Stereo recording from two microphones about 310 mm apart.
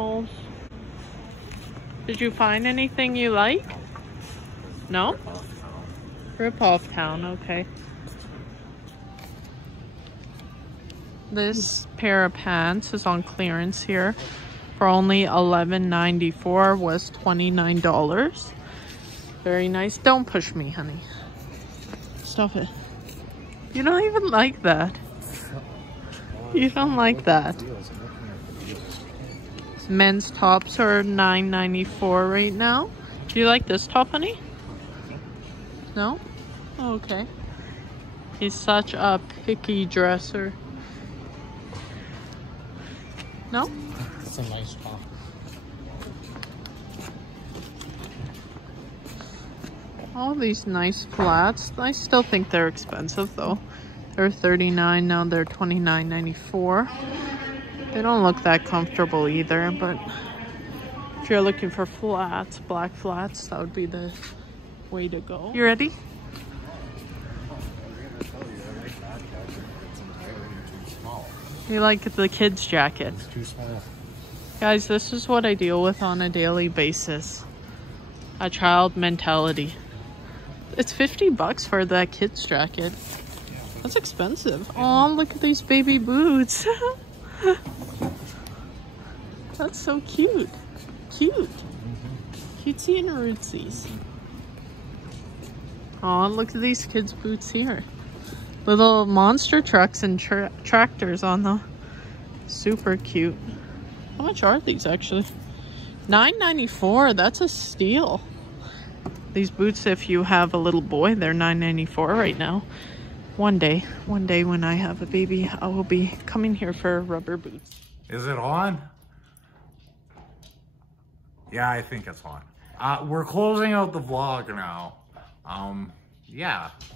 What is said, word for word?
Did you find anything you like? No? Rip-Off Town, okay. This pair of pants is on clearance here for only eleven ninety-four, was twenty-nine dollars. Very nice. Don't push me, honey. Stop it. You don't even like that. You don't like that. Men's tops are nine ninety-four right now. Do you like this top, honey? No? Oh, okay. He's such a picky dresser. No? It's a nice top. All these nice flats. I still think they're expensive though. They're thirty-nine, now they're twenty-nine ninety-four. They don't look that comfortable either, but if you're looking for flats, black flats, that would be the way to go. You ready? You like the kids' jacket? It's too small. Guys, this is what I deal with on a daily basis. A child mentality. It's fifty bucks for that kids' jacket. That's expensive. Oh, look at these baby boots. That's so cute. Cute. Mm-hmm. Cutesy and rootsies. Oh, look at these kids' boots here. Little monster trucks and tra tractors on them. Super cute. How much are these actually? nine ninety-four. That's a steal. These boots, if you have a little boy, they're nine ninety-four right now. One day, one day when I have a baby, I will be coming here for rubber boots. Is it on? Yeah, I think it's on. Uh, we're closing out the vlog now. Um, yeah.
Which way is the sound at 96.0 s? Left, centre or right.
Centre.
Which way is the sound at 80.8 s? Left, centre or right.
Centre.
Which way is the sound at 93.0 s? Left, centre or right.
Centre.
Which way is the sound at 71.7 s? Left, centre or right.
Centre.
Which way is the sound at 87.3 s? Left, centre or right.
Centre.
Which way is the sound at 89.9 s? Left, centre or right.
Centre.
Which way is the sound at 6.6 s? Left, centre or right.
Centre.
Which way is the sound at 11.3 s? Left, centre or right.
Centre.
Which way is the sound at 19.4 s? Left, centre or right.
Centre.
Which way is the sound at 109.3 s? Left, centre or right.
Centre.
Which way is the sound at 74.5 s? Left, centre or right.
Centre.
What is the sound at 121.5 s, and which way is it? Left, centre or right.
Speech, centre.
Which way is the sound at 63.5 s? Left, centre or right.
Centre.